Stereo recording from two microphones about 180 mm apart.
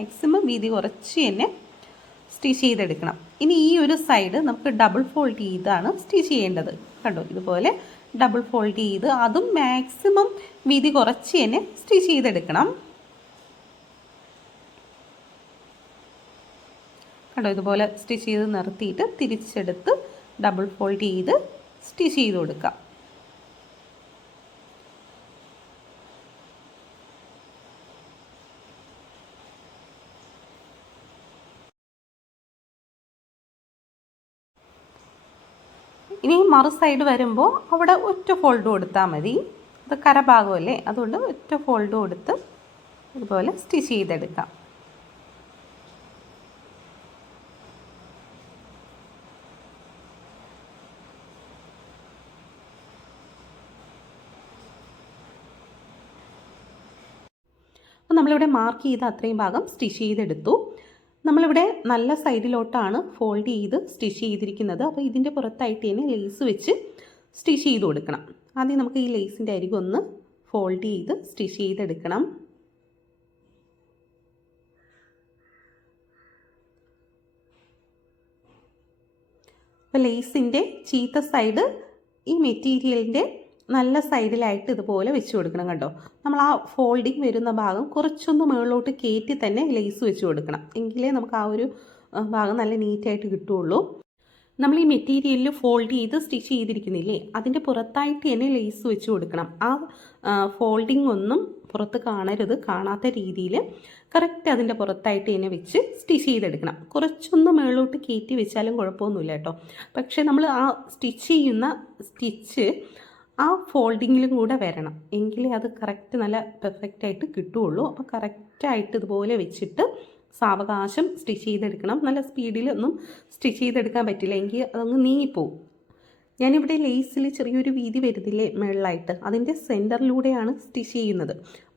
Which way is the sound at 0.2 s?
5° left (ahead or behind).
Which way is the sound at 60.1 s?
5° left (ahead or behind).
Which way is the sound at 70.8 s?
25° right (ahead or behind).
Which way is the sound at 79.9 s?
10° left (ahead or behind).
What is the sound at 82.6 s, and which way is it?
A woman's voice, 25° right (ahead or behind).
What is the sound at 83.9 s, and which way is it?
A woman's voice, 15° left (ahead or behind).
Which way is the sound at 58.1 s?
5° left (ahead or behind).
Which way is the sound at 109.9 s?
10° left (ahead or behind).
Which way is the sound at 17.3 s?
Centre (ahead or behind).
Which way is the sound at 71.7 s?
5° left (ahead or behind).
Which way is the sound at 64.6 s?
10° left (ahead or behind).